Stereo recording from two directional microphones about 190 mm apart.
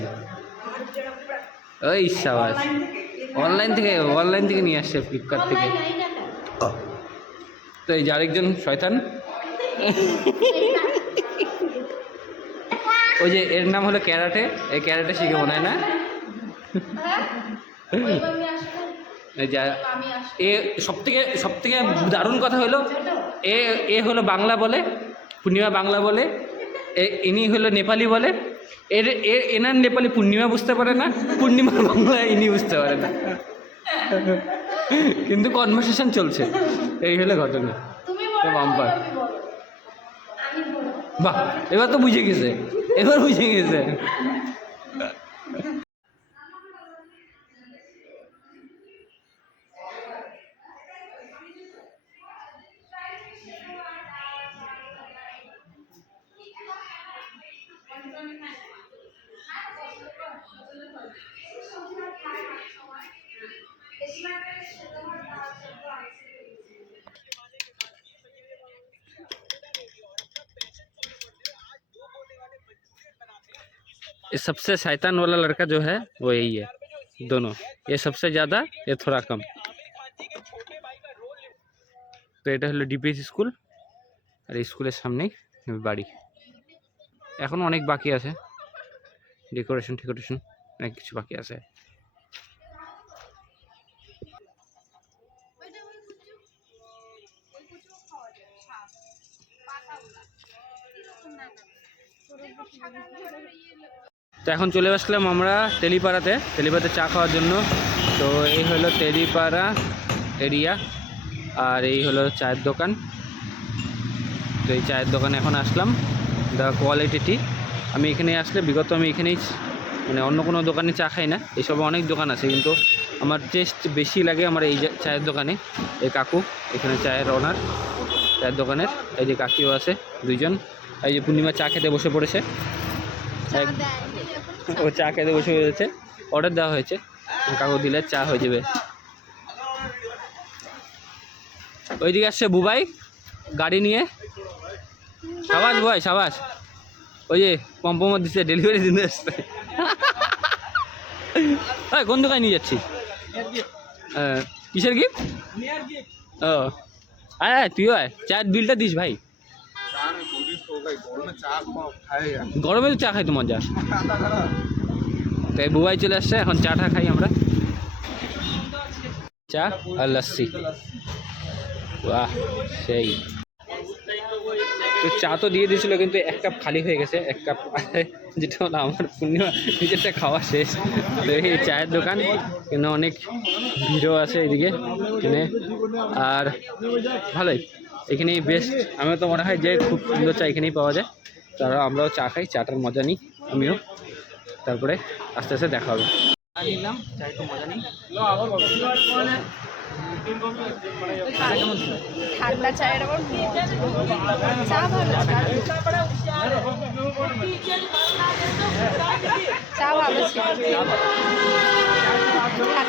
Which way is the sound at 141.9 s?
15° left (ahead or behind).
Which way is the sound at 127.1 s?
10° left (ahead or behind).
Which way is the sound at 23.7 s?
10° left (ahead or behind).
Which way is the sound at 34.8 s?
15° left (ahead or behind).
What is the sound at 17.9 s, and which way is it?
Speech, 15° left (ahead or behind).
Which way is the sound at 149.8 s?
10° left (ahead or behind).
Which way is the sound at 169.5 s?
10° left (ahead or behind).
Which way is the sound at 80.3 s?
15° left (ahead or behind).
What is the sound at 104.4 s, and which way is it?
A man's voice, 10° left (ahead or behind).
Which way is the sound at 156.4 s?
15° left (ahead or behind).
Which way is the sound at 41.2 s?
15° left (ahead or behind).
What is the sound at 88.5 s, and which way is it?
Snicker, 40° left (ahead or behind).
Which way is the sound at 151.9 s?
15° left (ahead or behind).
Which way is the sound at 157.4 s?
Centre (ahead or behind).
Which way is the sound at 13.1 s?
15° left (ahead or behind).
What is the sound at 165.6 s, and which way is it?
A man's voice, 10° left (ahead or behind).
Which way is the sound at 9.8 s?
30° left (ahead or behind).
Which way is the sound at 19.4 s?
10° left (ahead or behind).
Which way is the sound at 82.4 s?
5° left (ahead or behind).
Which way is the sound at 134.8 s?
15° left (ahead or behind).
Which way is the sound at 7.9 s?
20° left (ahead or behind).